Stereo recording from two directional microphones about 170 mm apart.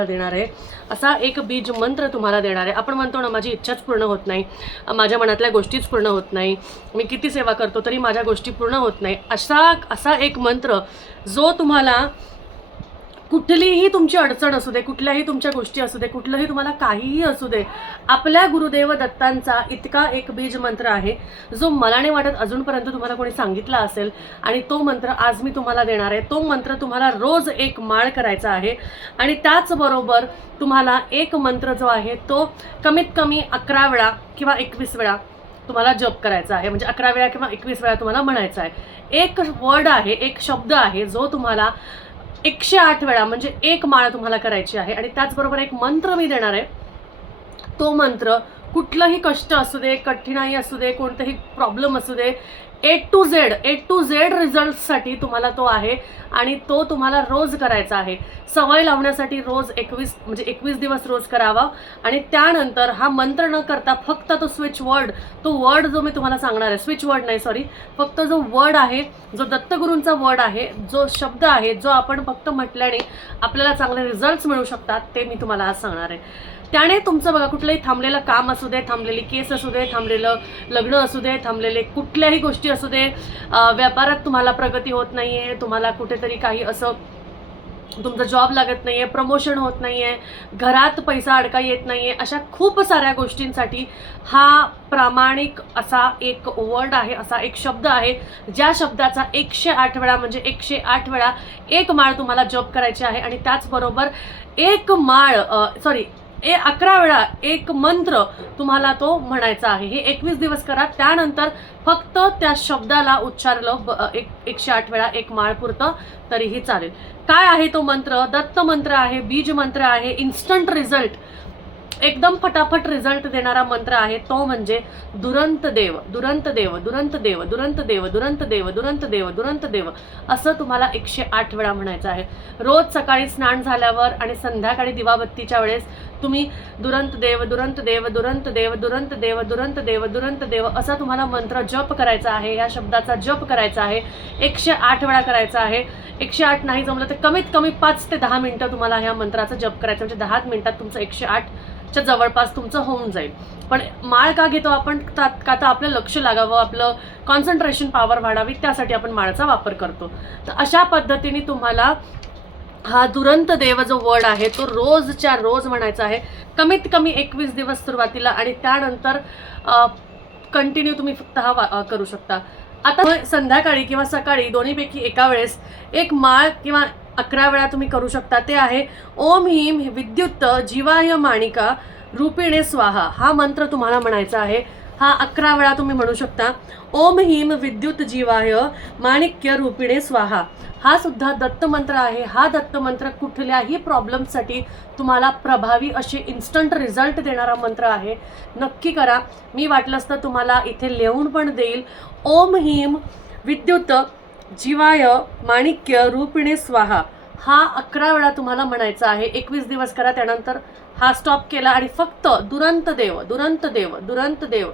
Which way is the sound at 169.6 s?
10° left (ahead or behind).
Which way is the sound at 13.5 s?
5° left (ahead or behind).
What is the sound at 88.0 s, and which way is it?
A woman's voice, 10° left (ahead or behind).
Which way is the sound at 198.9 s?
Centre (ahead or behind).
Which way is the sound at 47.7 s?
10° left (ahead or behind).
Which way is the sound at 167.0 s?
10° left (ahead or behind).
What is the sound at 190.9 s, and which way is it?
A woman's voice, 5° left (ahead or behind).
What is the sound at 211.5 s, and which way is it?
A woman's voice, centre (ahead or behind).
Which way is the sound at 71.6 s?
15° left (ahead or behind).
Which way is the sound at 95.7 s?
10° left (ahead or behind).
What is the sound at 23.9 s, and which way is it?
A woman's voice, 10° left (ahead or behind).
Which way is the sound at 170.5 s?
15° left (ahead or behind).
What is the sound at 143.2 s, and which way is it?
A woman's voice, 10° left (ahead or behind).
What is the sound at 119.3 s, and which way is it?
A woman's voice, 10° left (ahead or behind).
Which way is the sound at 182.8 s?
Centre (ahead or behind).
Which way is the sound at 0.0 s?
20° left (ahead or behind).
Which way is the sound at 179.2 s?
Centre (ahead or behind).